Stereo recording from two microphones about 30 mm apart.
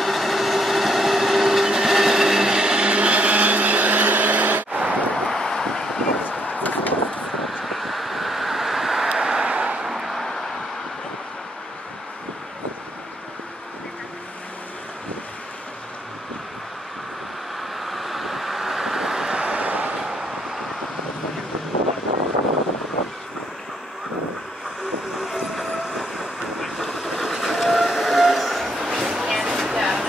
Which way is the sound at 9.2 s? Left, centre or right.
Right.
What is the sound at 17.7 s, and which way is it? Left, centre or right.
Vehicle, centre.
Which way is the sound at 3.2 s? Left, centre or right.
Right.